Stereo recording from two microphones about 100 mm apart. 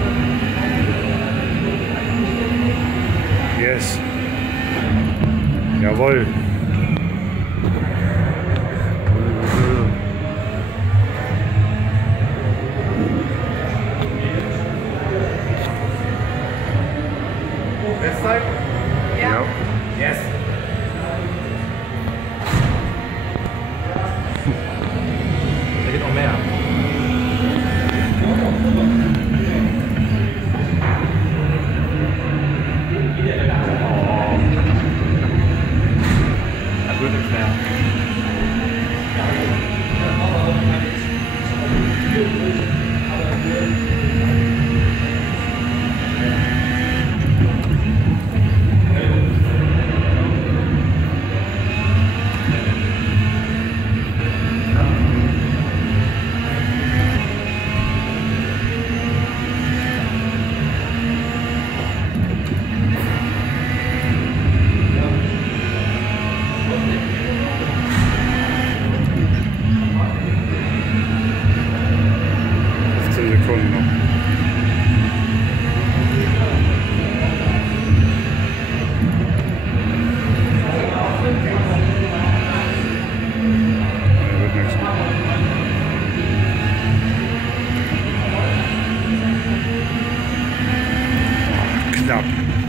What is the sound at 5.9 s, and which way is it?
Speech, 20° right (ahead or behind).